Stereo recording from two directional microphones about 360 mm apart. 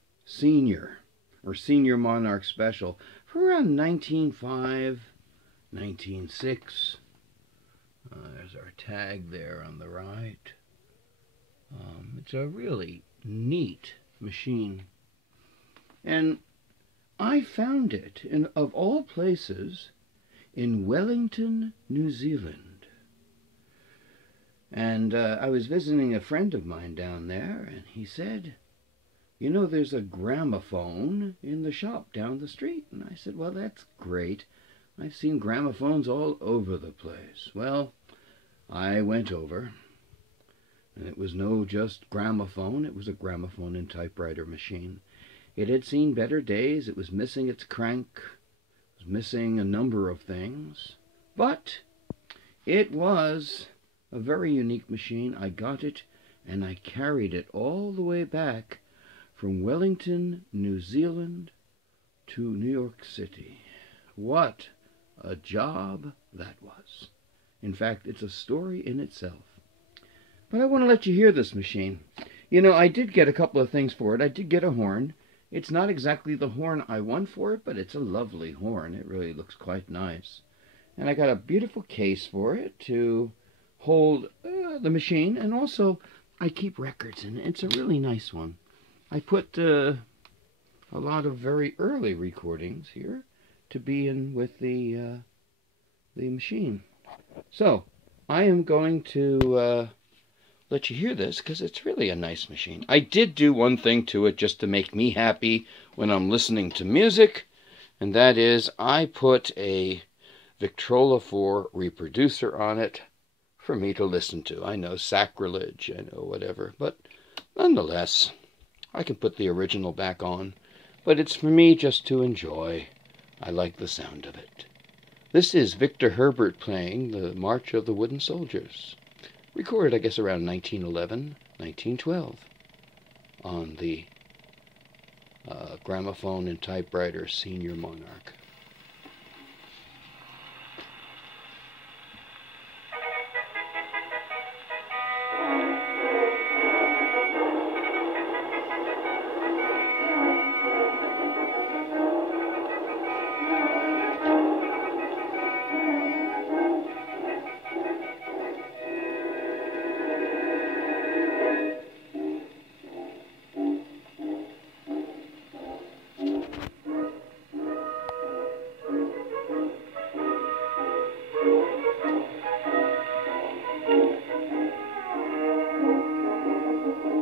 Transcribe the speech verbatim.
Senior, or Senior Monarch Special, from around nineteen oh five, nineteen oh six. Uh, there's our tag there on the right. Um, it's a really neat machine. And I found it, in, of all places, in Wellington, New Zealand. And uh, I was visiting a friend of mine down there, and he said, you know, there's a gramophone in the shop down the street. And I said, well, that's great. I've seen gramophones all over the place. Well, I went over, and it was no just gramophone. It was a gramophone and typewriter machine. It had seen better days. It was missing its crank. It was missing a number of things. But it was a very unique machine. I got it, and I carried it all the way back from Wellington, New Zealand, to New York City. What a job that was. In fact, it's a story in itself. But I want to let you hear this machine. You know, I did get a couple of things for it. I did get a horn. It's not exactly the horn I want for it, but it's a lovely horn. It really looks quite nice. And I got a beautiful case for it to hold uh, the machine, and also I keep records in it. It's a really nice one. I put uh, a lot of very early recordings here to be in with the uh, the machine. So I am going to uh, let you hear this because it's really a nice machine. I did do one thing to it just to make me happy when I'm listening to music, and that is I put a Victrola four reproducer on it for me to listen to. I know, sacrilege, I know, whatever, but nonetheless, I can put the original back on, but it's for me just to enjoy. I like the sound of it. This is Victor Herbert playing the March of the Wooden Soldiers, recorded, I guess, around nineteen eleven, nineteen twelve, on the uh, gramophone and typewriter Senior Monarch.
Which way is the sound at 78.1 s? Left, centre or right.
Right.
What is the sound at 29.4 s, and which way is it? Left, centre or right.
Speech, centre.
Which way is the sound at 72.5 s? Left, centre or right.
Right.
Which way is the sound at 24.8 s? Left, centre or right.
Centre.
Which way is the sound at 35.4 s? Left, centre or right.
Centre.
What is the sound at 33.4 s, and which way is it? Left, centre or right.
Speech, centre.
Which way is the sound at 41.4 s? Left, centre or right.
Right.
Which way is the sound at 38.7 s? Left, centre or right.
Centre.